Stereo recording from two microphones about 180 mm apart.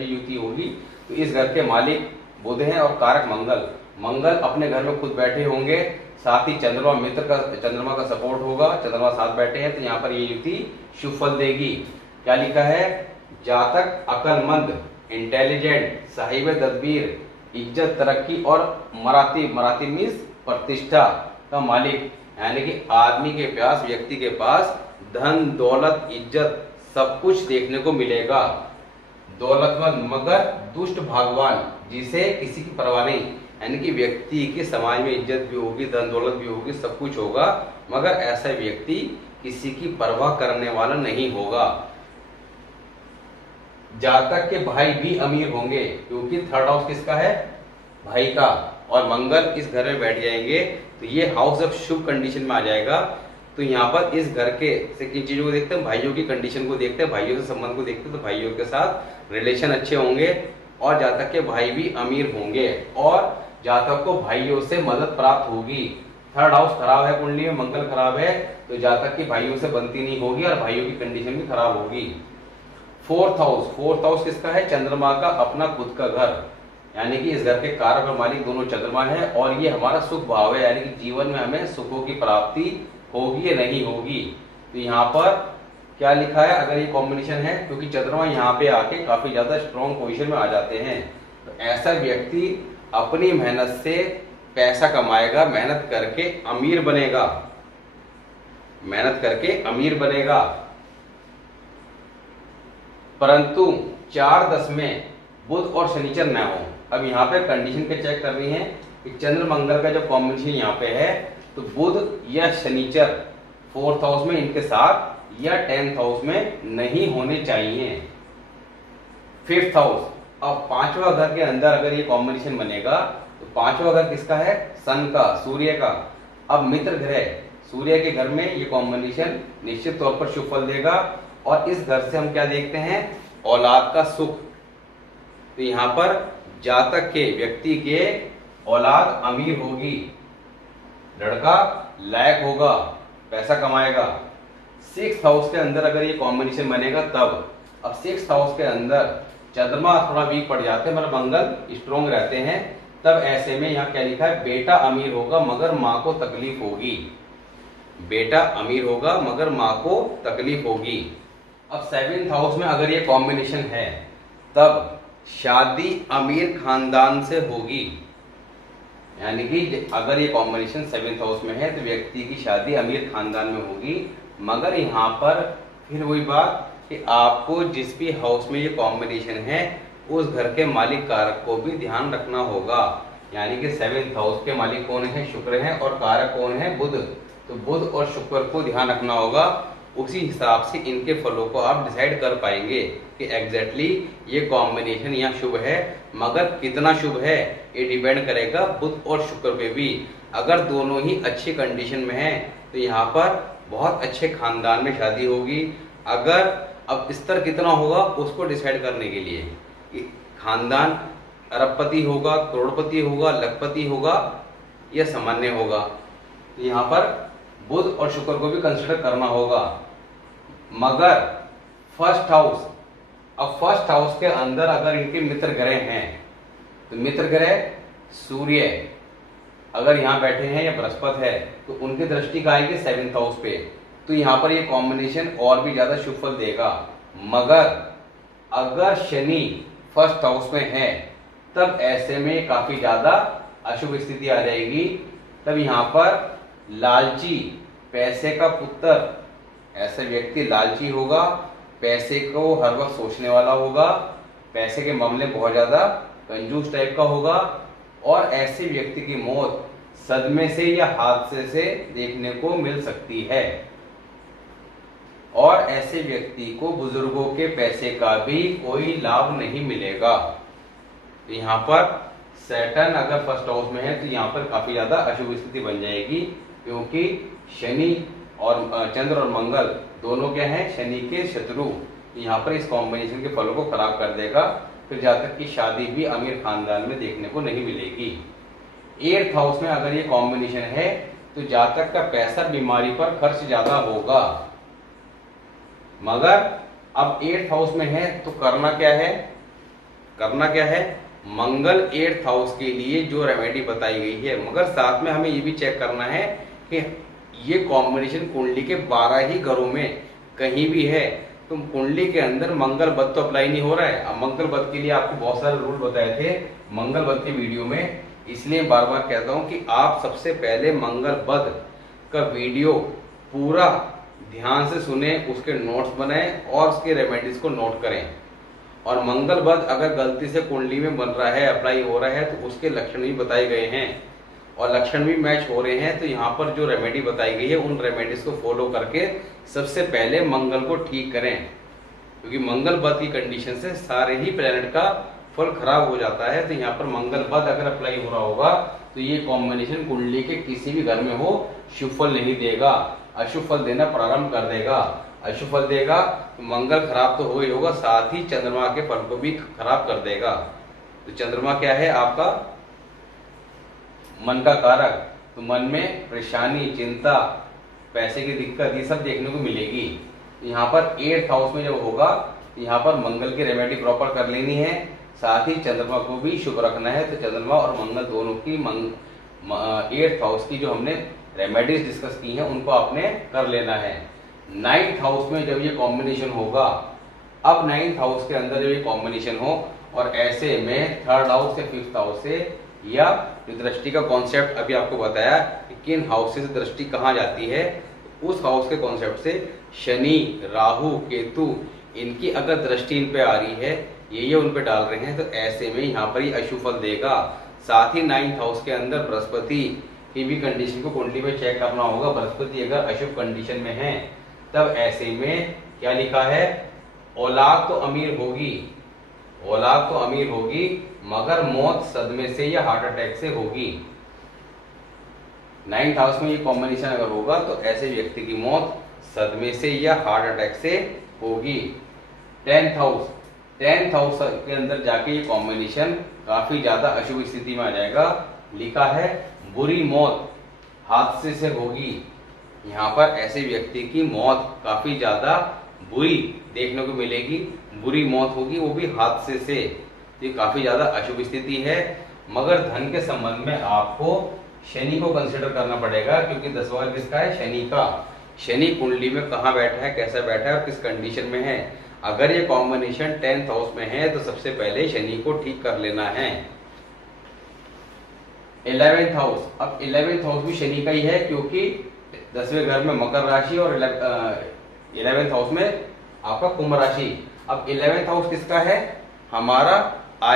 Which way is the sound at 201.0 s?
Centre (ahead or behind).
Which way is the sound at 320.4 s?
Centre (ahead or behind).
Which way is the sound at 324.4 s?
5° left (ahead or behind).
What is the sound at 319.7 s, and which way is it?
A man's voice, 5° left (ahead or behind).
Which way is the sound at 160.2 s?
Centre (ahead or behind).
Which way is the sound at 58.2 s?
5° left (ahead or behind).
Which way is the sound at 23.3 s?
Centre (ahead or behind).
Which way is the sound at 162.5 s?
10° right (ahead or behind).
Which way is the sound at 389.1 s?
5° right (ahead or behind).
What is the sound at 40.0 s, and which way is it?
A man's voice, 5° left (ahead or behind).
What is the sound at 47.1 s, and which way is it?
Speech, 5° right (ahead or behind).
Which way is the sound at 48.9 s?
5° right (ahead or behind).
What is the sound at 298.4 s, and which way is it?
A man's voice, 10° right (ahead or behind).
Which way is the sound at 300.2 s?
Centre (ahead or behind).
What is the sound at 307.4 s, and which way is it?
A man's voice, centre (ahead or behind).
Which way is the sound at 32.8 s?
10° right (ahead or behind).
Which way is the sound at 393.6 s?
5° right (ahead or behind).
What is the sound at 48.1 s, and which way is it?
A man's voice, 15° right (ahead or behind).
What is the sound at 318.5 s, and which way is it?
A man's voice, 10° right (ahead or behind).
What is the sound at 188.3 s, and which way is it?
A man's voice, 10° right (ahead or behind).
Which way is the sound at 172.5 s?
15° right (ahead or behind).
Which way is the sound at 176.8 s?
5° right (ahead or behind).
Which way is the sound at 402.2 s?
Centre (ahead or behind).